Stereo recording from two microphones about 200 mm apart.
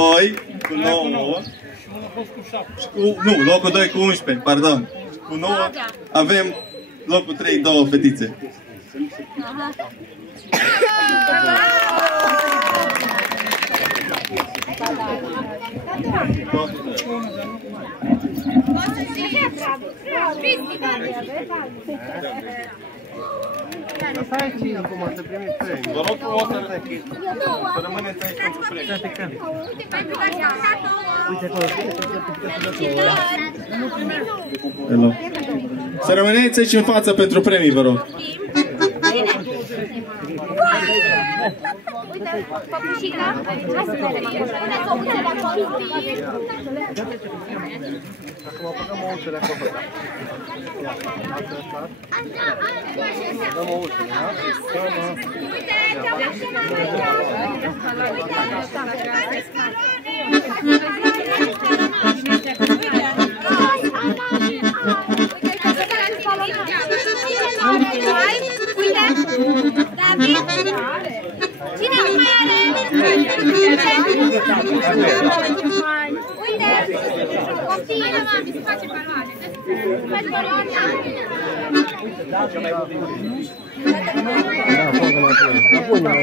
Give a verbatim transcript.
Noi, cu nouă. Cu, nu, locul doi cu unsprezece, pardon. Cu nouă avem locul trei, două fetițe. Stai aici acum, să primiți premii. Vă rog frumos să rămâneți aici pentru premii. Hello. Să rămâneți aici în față pentru premii, vă rog. Uite, păpușica, hai să vedem acolo. Puneți o uță de acolo. Acum apăcăm o uță de acolo. Dăm o uță, da? Uite, ce-am David? Cine nu mai are? Uite! Copiii, mami, se face baloane. Faci baloane? Da,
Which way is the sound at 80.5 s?
55° right (ahead or behind).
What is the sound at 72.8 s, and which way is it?
Music, 10° left (ahead or behind).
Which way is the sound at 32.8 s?
30° right (ahead or behind).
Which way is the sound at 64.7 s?
40° left (ahead or behind).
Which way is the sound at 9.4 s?
15° right (ahead or behind).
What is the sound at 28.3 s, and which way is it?
Speech, 55° right (ahead or behind).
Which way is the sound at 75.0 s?
10° left (ahead or behind).